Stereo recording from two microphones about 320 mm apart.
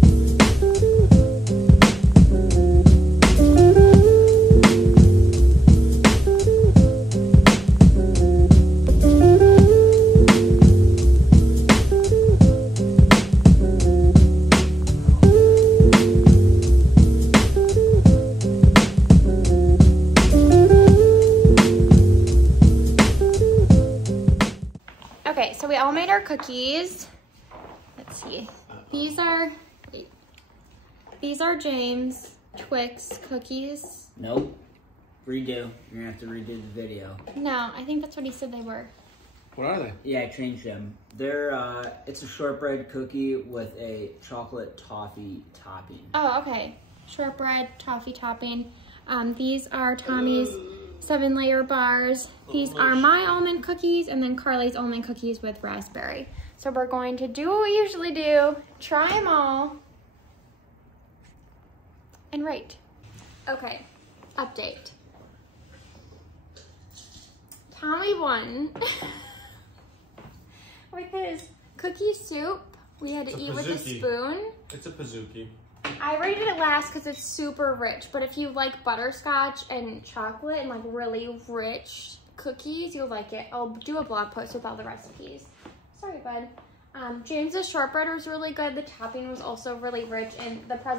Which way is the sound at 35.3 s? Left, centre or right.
Centre.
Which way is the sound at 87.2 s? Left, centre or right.
Centre.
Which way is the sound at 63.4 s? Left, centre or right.
Centre.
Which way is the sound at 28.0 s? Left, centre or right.
Centre.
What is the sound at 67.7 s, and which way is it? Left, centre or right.
A child's voice, centre.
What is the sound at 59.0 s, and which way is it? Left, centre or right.
A woman's voice, centre.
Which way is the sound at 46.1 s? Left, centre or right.
Centre.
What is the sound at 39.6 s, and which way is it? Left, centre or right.
Speech, left.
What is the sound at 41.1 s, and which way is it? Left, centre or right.
Speech, centre.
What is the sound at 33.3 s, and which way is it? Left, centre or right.
A woman's voice, centre.